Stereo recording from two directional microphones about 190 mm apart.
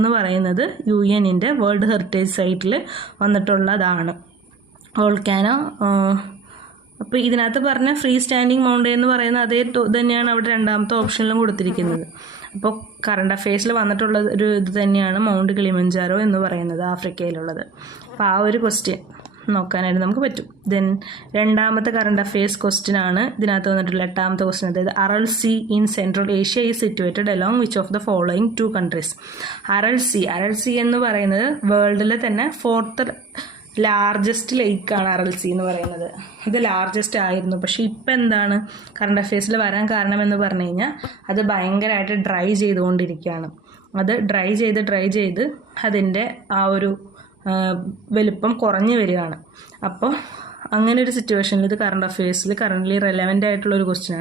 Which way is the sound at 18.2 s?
25° right (ahead or behind).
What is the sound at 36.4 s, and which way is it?
Speech, 25° right (ahead or behind).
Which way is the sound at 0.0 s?
25° right (ahead or behind).